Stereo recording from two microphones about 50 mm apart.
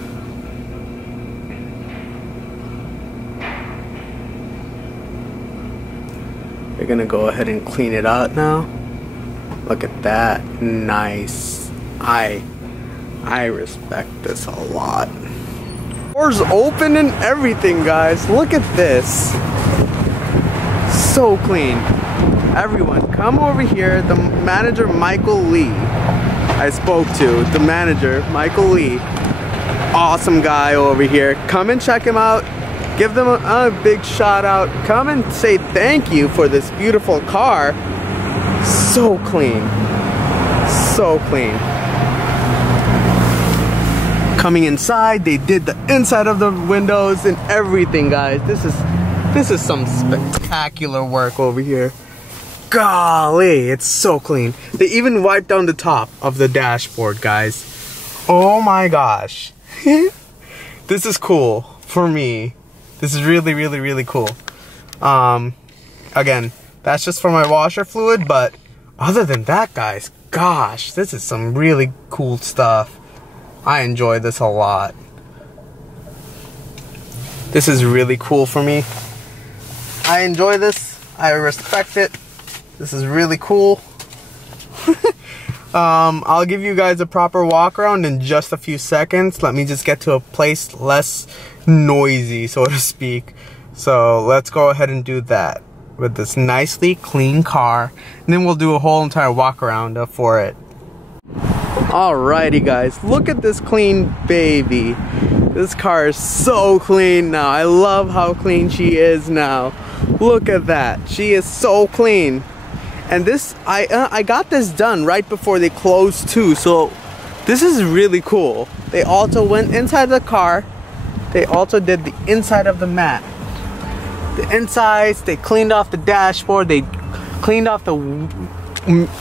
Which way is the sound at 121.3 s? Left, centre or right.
Centre.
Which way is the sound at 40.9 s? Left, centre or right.
Centre.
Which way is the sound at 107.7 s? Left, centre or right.
Centre.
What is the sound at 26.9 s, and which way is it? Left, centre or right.
Speech, centre.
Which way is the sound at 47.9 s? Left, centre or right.
Right.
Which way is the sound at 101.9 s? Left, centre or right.
Centre.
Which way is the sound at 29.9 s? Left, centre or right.
Centre.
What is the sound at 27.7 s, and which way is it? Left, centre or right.
Speech, centre.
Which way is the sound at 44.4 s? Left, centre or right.
Centre.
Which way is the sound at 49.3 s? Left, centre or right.
Centre.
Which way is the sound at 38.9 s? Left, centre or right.
Centre.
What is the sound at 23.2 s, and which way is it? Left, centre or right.
Speech, centre.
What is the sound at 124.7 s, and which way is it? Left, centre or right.
Speech, centre.